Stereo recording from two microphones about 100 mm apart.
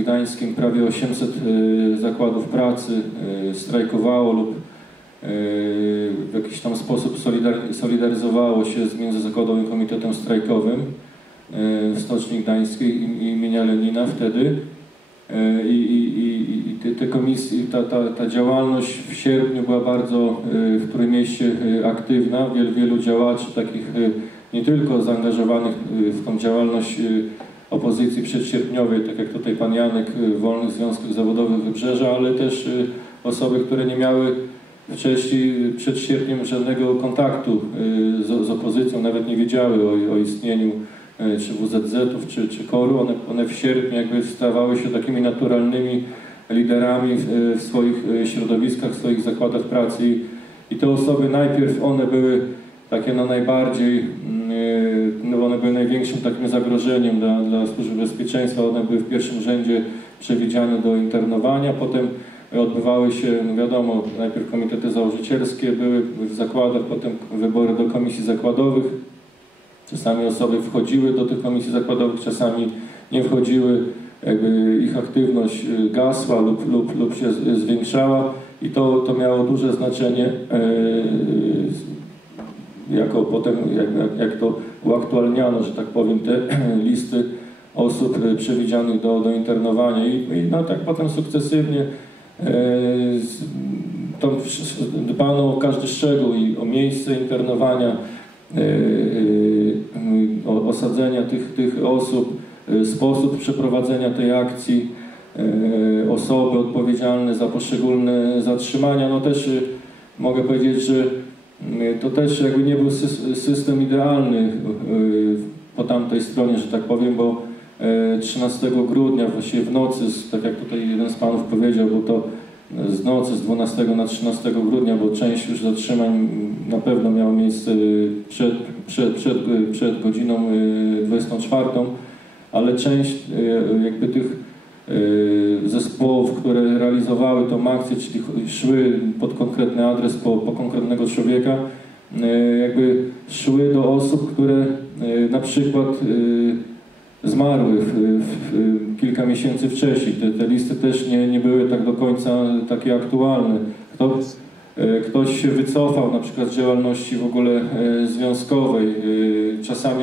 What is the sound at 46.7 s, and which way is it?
A man's voice, 20° left (ahead or behind).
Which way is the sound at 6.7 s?
20° left (ahead or behind).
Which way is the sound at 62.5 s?
20° left (ahead or behind).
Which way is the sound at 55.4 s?
20° left (ahead or behind).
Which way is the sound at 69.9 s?
20° left (ahead or behind).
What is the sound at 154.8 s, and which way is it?
A man's voice, 20° left (ahead or behind).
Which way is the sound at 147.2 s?
20° left (ahead or behind).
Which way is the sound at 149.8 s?
20° left (ahead or behind).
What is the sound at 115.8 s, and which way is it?
A man's voice, 20° left (ahead or behind).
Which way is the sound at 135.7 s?
20° left (ahead or behind).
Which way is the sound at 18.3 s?
20° left (ahead or behind).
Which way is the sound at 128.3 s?
20° left (ahead or behind).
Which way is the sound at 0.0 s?
20° left (ahead or behind).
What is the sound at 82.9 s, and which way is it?
Speech, 20° left (ahead or behind).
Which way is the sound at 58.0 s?
20° left (ahead or behind).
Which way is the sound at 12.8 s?
20° left (ahead or behind).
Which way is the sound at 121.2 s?
20° left (ahead or behind).